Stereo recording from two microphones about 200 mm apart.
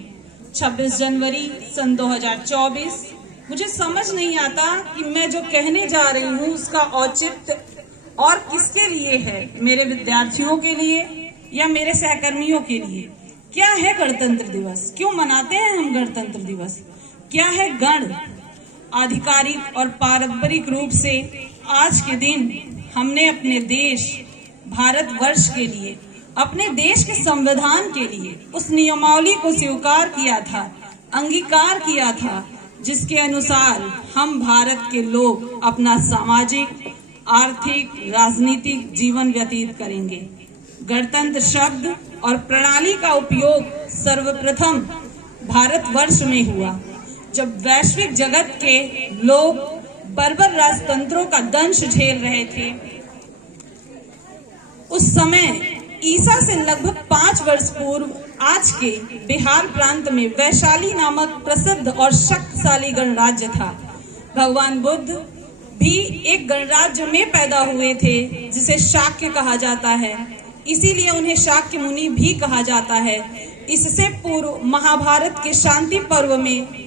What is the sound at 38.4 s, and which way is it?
A woman's voice, 30° right (ahead or behind).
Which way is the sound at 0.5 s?
30° right (ahead or behind).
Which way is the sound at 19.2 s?
30° right (ahead or behind).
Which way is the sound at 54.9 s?
30° right (ahead or behind).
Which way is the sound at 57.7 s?
30° right (ahead or behind).